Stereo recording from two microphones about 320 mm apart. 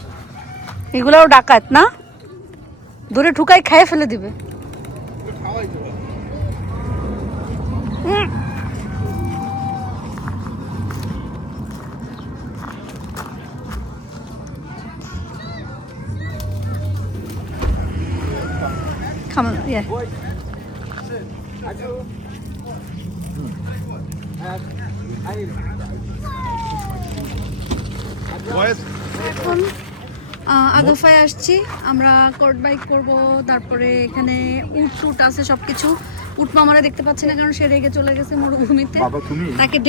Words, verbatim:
এগুলাও ডাকাত না, দূরে ঠুকাই খায় ফেলে দিবে। Come on, yeah. এখন আগোফায় আসছি আমরা, কোর্ট বাইক করবো, তারপরে এখানে উট টুট আছে সবকিছু। উট মামারা দেখতে পাচ্ছি না কারণ সে রেগে চলে গেছে মরুভূমিতে, তাকে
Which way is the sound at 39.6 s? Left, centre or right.
Left.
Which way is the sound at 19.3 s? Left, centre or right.
Centre.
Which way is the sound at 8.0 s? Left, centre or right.
Centre.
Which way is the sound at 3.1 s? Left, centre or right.
Centre.